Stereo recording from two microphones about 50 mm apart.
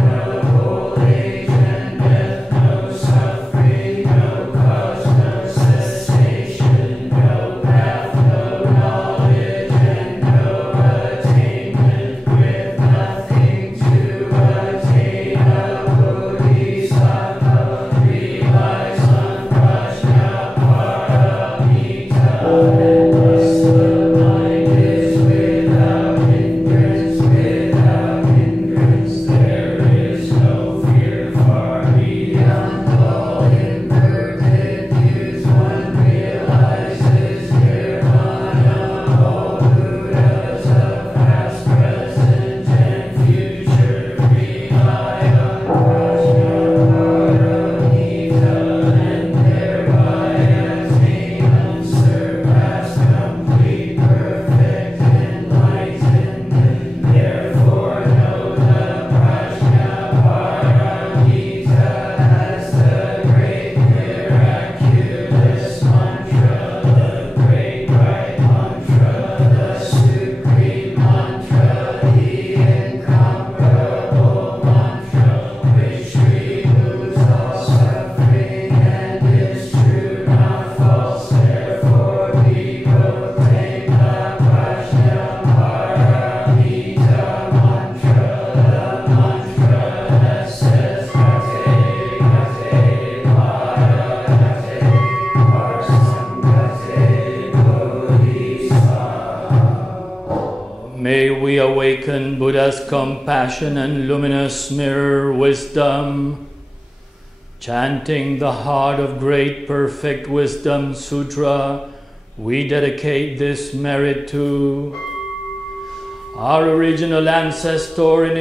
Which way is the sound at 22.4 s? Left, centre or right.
Centre.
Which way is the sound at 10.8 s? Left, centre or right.
Centre.